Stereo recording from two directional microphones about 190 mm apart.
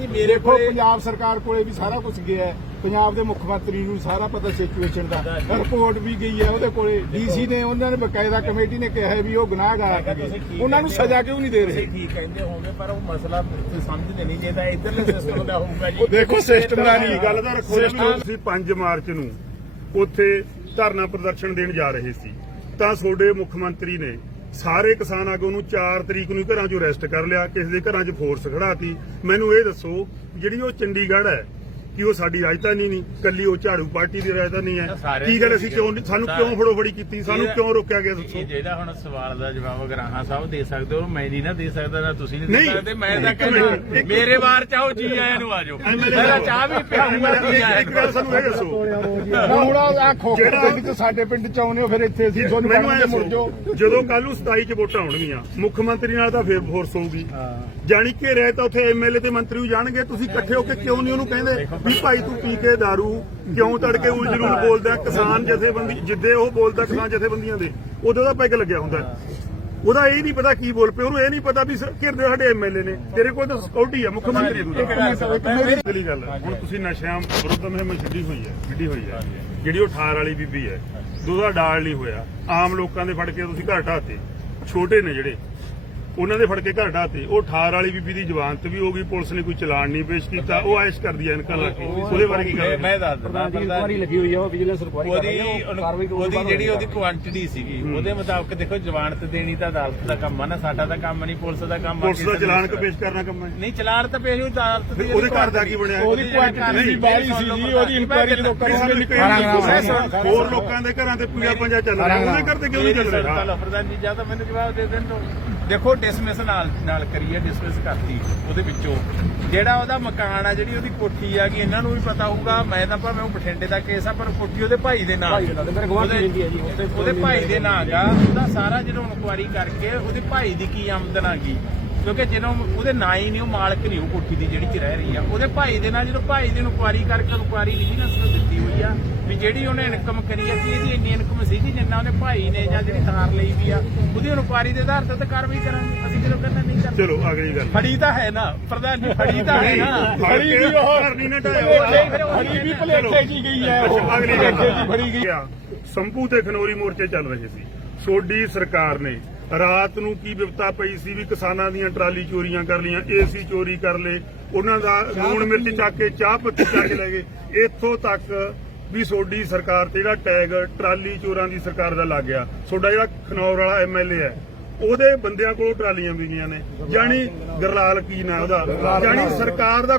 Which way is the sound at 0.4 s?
40° right (ahead or behind).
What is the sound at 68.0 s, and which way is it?
A man's voice, 20° right (ahead or behind).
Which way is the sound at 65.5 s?
20° right (ahead or behind).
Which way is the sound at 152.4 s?
35° right (ahead or behind).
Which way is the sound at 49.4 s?
25° right (ahead or behind).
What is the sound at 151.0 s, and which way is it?
Speech, 15° right (ahead or behind).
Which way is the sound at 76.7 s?
Centre (ahead or behind).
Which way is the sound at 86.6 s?
20° right (ahead or behind).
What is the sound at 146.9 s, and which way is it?
Speech, 15° right (ahead or behind).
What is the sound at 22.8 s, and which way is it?
Speech, 15° right (ahead or behind).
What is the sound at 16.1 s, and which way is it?
A man's voice, 70° right (ahead or behind).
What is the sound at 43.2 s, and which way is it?
Speech, 15° right (ahead or behind).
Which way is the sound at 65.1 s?
35° right (ahead or behind).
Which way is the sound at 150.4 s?
35° right (ahead or behind).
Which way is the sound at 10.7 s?
80° right.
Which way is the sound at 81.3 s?
Centre (ahead or behind).